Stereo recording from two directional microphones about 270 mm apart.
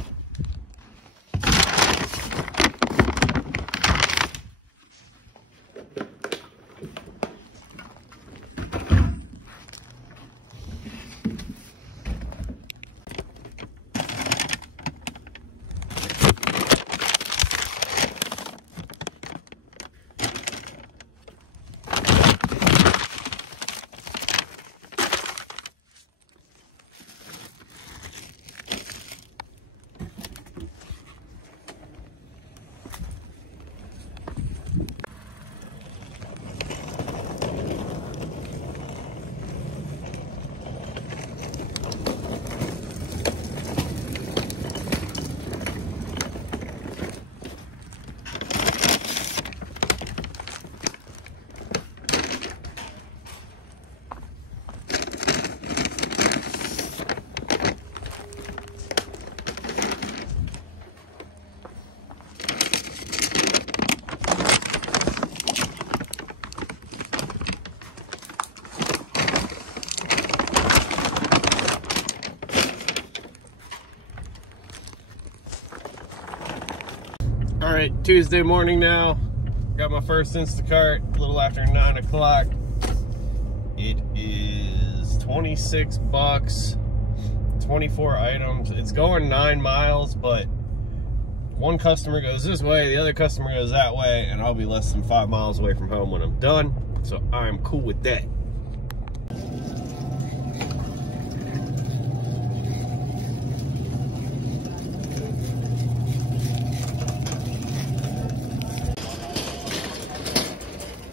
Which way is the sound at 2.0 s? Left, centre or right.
Centre.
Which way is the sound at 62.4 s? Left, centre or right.
Left.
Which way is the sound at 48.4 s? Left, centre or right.
Left.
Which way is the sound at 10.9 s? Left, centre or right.
Centre.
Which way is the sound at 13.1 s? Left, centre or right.
Left.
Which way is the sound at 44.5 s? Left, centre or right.
Left.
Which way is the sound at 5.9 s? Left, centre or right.
Centre.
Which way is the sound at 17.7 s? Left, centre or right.
Left.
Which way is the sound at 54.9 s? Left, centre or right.
Left.